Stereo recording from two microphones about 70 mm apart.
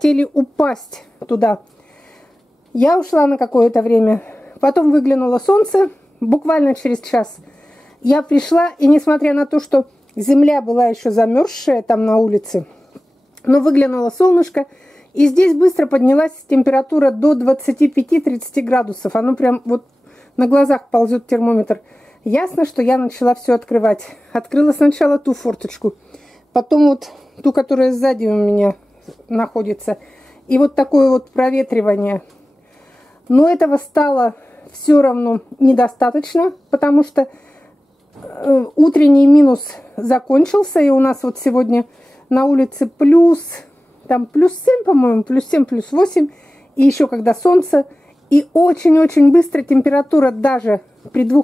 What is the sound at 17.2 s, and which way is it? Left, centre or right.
Speech, centre.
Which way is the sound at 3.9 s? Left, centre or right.
Left.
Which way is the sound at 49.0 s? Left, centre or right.
Left.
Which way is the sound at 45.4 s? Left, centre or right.
Centre.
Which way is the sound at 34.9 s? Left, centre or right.
Left.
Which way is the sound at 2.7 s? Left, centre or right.
Centre.